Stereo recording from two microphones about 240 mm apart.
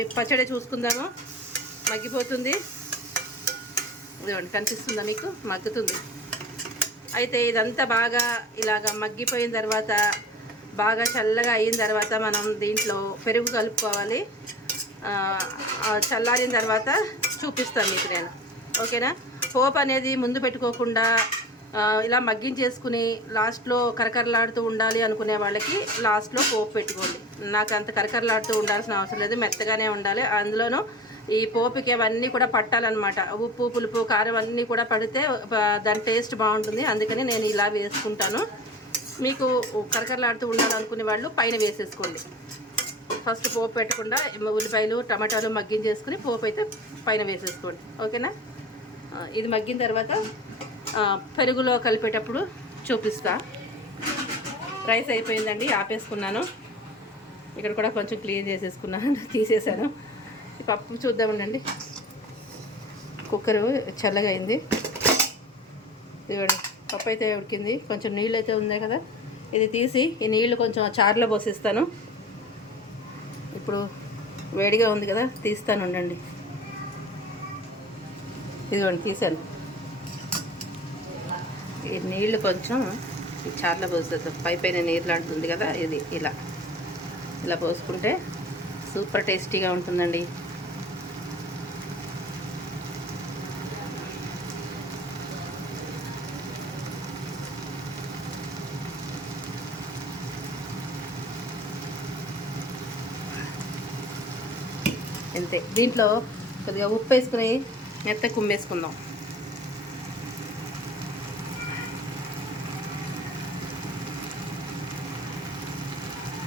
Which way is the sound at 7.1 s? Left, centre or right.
Centre.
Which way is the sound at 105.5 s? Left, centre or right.
Centre.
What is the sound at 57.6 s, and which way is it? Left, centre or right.
Speech, centre.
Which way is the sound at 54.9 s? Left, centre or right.
Centre.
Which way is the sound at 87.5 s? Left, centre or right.
Centre.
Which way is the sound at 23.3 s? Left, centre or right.
Centre.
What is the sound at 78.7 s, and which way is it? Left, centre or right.
A woman's voice, centre.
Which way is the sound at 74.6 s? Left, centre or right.
Centre.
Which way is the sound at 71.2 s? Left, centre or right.
Centre.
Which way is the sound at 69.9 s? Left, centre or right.
Centre.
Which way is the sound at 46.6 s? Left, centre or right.
Centre.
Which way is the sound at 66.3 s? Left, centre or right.
Centre.